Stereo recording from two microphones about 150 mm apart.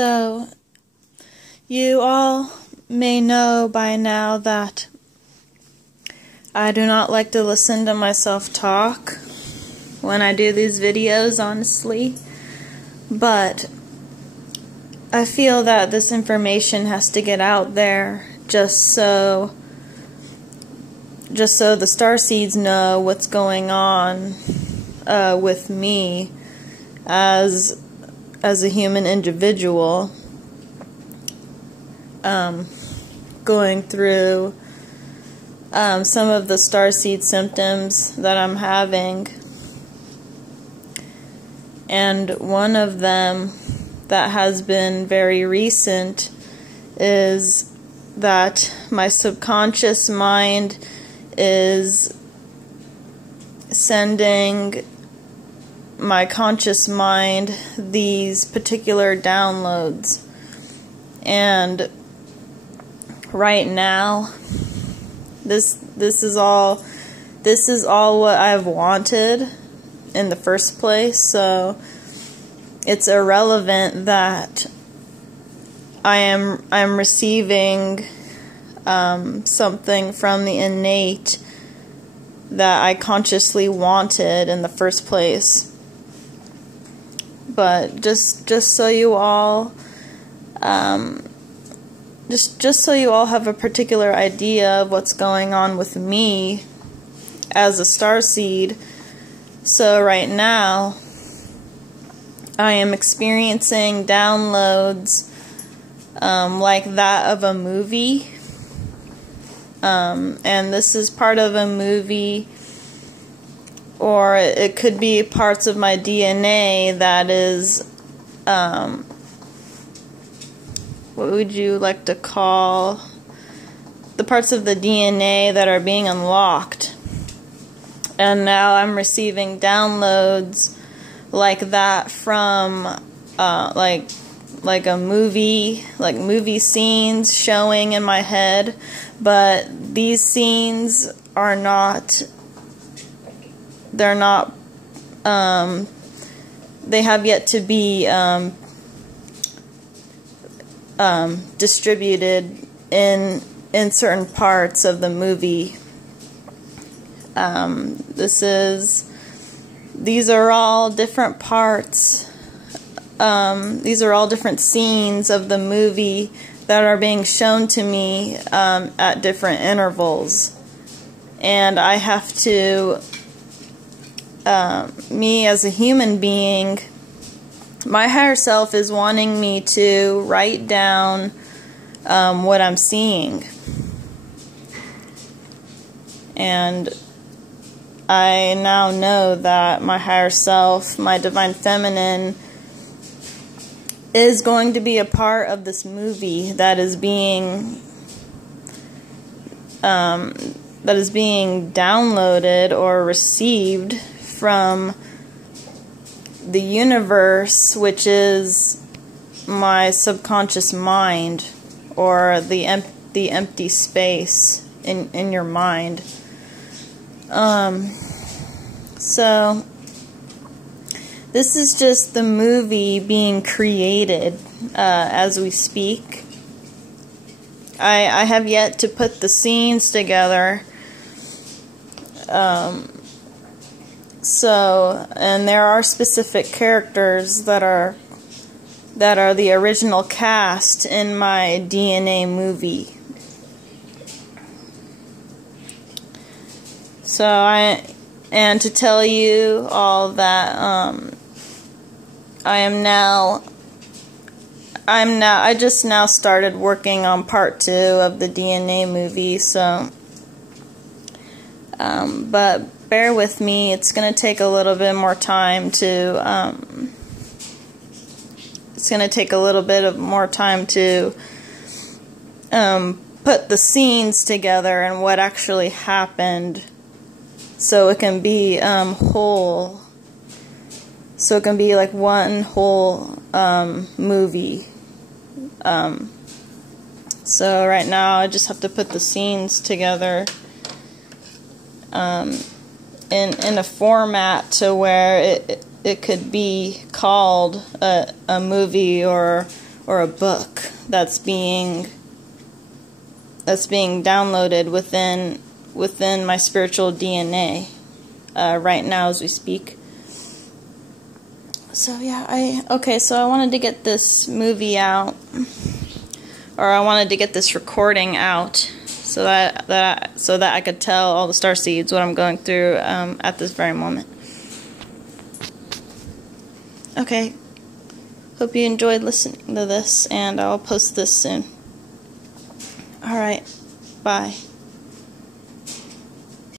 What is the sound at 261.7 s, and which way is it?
Speech, 10° left (ahead or behind).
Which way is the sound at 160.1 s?
10° left (ahead or behind).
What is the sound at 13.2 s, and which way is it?
A woman's voice, 10° left (ahead or behind).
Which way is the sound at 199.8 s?
10° left (ahead or behind).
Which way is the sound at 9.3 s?
25° left (ahead or behind).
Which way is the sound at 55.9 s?
10° left (ahead or behind).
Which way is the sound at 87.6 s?
10° left (ahead or behind).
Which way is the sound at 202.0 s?
15° left (ahead or behind).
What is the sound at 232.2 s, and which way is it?
Speech, 20° left (ahead or behind).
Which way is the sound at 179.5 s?
15° left (ahead or behind).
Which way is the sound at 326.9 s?
Centre (ahead or behind).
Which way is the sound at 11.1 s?
10° left (ahead or behind).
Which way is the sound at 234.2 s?
20° left (ahead or behind).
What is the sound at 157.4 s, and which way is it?
Speech, 10° left (ahead or behind).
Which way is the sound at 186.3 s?
10° left (ahead or behind).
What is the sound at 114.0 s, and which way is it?
A woman's voice, 10° left (ahead or behind).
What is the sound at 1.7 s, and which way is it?
A woman's voice, 10° left (ahead or behind).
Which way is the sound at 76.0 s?
5° left (ahead or behind).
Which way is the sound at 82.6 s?
5° left (ahead or behind).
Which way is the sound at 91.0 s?
20° left (ahead or behind).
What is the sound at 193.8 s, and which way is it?
Speech, 15° left (ahead or behind).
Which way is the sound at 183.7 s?
20° left (ahead or behind).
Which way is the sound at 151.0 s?
10° left (ahead or behind).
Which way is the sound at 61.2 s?
10° left (ahead or behind).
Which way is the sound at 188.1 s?
10° left (ahead or behind).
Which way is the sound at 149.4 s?
15° left (ahead or behind).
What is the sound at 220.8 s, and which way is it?
Speech, 15° left (ahead or behind).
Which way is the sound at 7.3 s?
15° left (ahead or behind).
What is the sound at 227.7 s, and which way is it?
A woman's voice, 5° left (ahead or behind).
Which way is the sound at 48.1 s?
10° left (ahead or behind).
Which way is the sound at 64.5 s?
20° left (ahead or behind).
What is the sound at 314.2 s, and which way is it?
Speech, 5° left (ahead or behind).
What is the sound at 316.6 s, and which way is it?
Speech, centre (ahead or behind).